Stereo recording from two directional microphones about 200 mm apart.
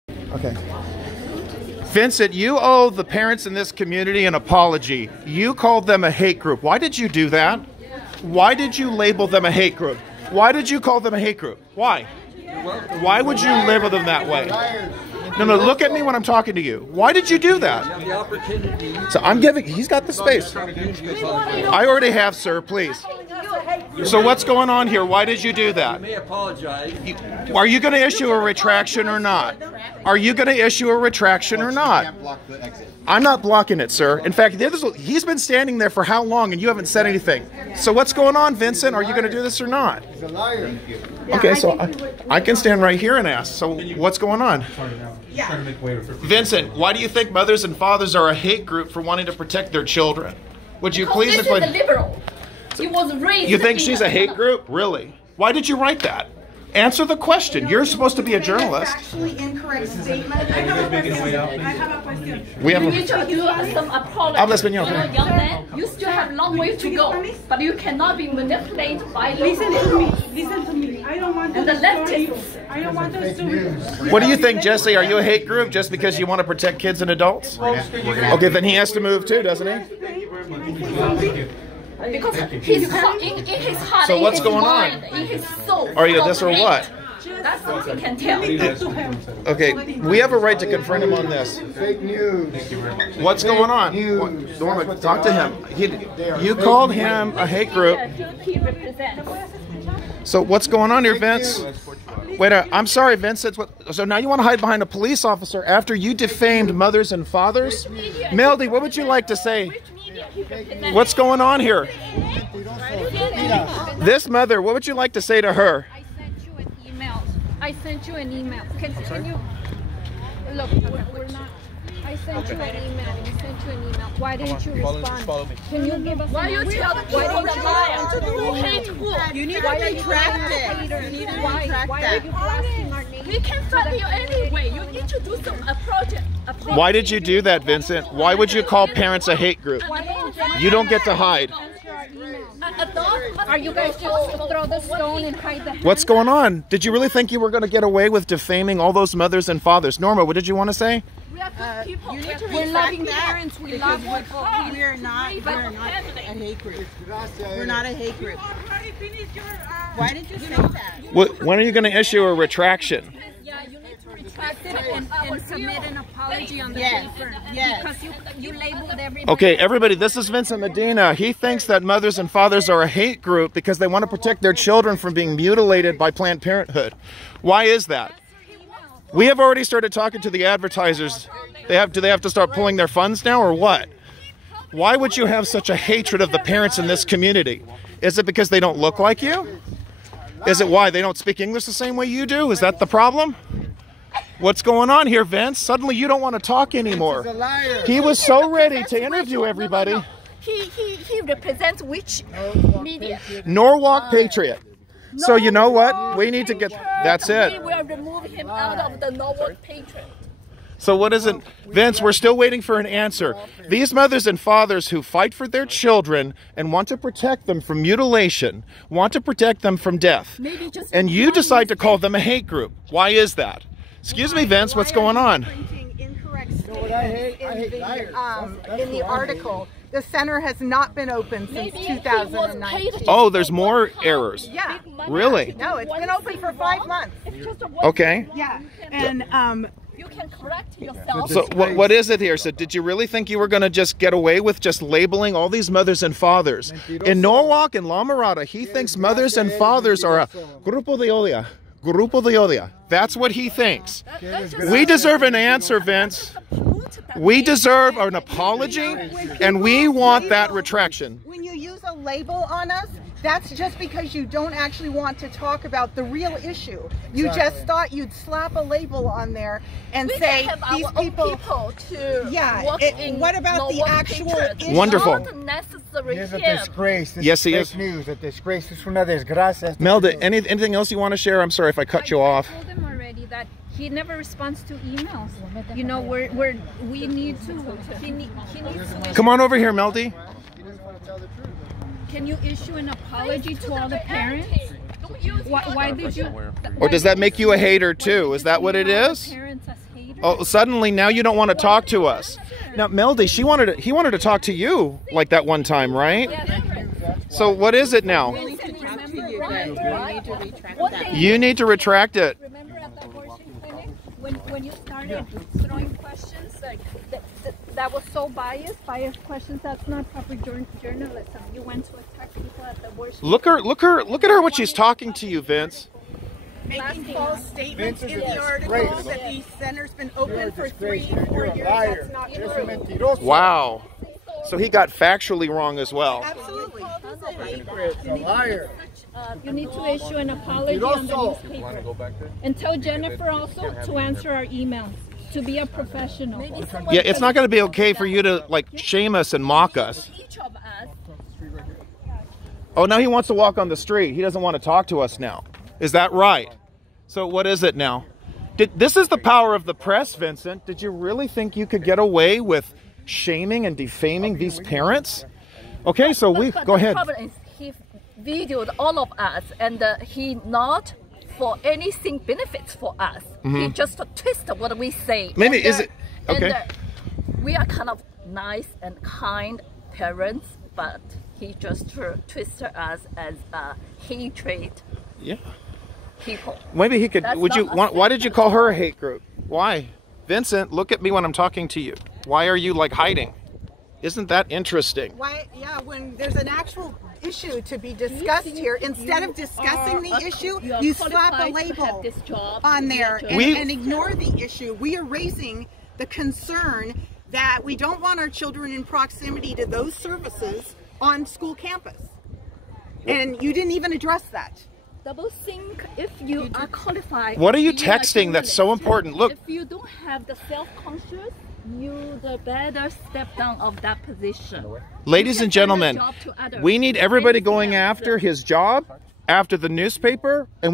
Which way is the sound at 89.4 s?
Centre (ahead or behind).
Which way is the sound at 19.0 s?
5° right (ahead or behind).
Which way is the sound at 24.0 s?
Centre (ahead or behind).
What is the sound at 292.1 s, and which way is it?
Speech, 45° left (ahead or behind).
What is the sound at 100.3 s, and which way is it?
Speech, centre (ahead or behind).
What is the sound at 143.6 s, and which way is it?
Speech, 30° right (ahead or behind).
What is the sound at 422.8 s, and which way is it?
Speech, 55° left (ahead or behind).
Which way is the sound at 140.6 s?
10° left (ahead or behind).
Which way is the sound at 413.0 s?
40° right (ahead or behind).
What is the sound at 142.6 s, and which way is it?
Speech, 55° right (ahead or behind).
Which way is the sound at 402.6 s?
50° right (ahead or behind).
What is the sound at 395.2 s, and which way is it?
Speech, 25° right (ahead or behind).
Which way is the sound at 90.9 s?
20° left (ahead or behind).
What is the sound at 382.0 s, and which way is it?
Speech, centre (ahead or behind).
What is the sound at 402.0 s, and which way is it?
Speech, 45° left (ahead or behind).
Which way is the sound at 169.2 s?
Centre (ahead or behind).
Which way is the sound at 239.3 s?
45° left (ahead or behind).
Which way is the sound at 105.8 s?
5° right (ahead or behind).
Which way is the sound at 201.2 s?
25° right (ahead or behind).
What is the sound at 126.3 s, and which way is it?
A woman's voice, 5° right (ahead or behind).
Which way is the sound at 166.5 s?
55° right (ahead or behind).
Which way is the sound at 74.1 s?
5° right (ahead or behind).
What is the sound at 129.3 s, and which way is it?
A woman's voice, 40° right (ahead or behind).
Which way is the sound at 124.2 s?
5° left (ahead or behind).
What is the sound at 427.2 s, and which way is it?
Speech, 10° right (ahead or behind).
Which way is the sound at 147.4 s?
25° right (ahead or behind).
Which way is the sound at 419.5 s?
50° left (ahead or behind).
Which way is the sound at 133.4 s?
55° right (ahead or behind).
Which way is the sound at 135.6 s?
55° right (ahead or behind).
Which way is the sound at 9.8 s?
15° right (ahead or behind).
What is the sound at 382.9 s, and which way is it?
Speech, 5° right (ahead or behind).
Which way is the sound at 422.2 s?
35° left (ahead or behind).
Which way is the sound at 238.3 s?
40° left (ahead or behind).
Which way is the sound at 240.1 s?
20° left (ahead or behind).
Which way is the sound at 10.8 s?
15° left (ahead or behind).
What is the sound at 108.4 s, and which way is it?
Speech, 5° left (ahead or behind).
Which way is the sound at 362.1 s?
Centre (ahead or behind).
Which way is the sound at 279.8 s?
15° left (ahead or behind).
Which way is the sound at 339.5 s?
40° left (ahead or behind).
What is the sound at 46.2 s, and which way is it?
Speech, centre (ahead or behind).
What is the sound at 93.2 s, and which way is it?
Speech, centre (ahead or behind).